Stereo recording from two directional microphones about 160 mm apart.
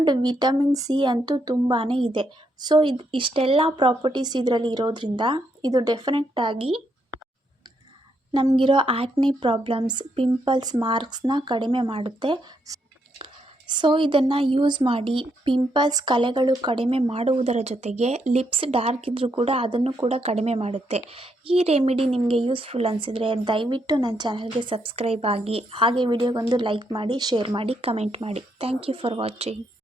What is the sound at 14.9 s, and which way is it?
A woman's voice, 35° right (ahead or behind).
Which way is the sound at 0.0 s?
25° right (ahead or behind).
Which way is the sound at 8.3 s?
30° right (ahead or behind).